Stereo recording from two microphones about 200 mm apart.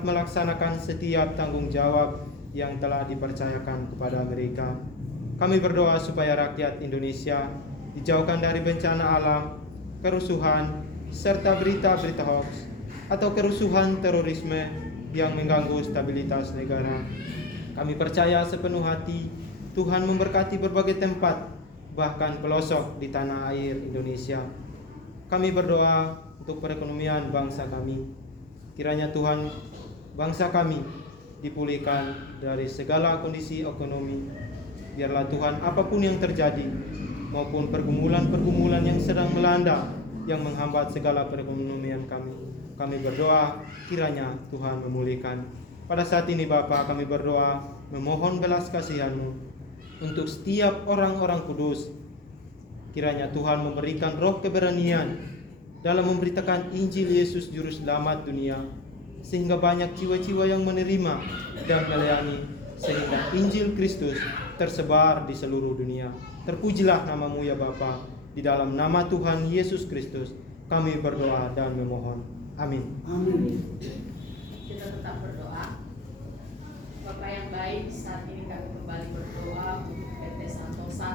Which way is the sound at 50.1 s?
55° left (ahead or behind).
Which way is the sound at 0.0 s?
55° left (ahead or behind).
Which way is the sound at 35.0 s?
55° left (ahead or behind).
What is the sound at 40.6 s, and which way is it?
A man's voice, 55° left (ahead or behind).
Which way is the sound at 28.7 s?
55° left (ahead or behind).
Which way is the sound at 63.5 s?
55° left (ahead or behind).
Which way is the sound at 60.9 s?
55° left (ahead or behind).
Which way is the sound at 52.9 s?
55° left (ahead or behind).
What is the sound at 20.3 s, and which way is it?
A man's voice, 55° left (ahead or behind).